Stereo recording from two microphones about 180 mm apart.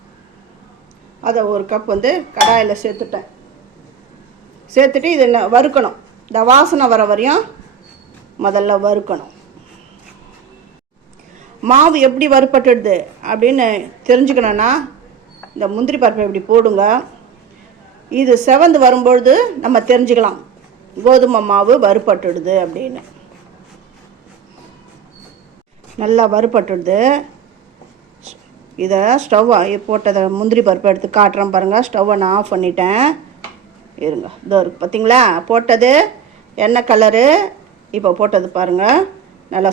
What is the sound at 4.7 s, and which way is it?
A woman's voice, 40° right (ahead or behind).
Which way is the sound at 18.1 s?
50° right (ahead or behind).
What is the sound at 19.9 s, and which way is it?
A man's voice, 45° right (ahead or behind).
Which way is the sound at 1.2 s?
50° right (ahead or behind).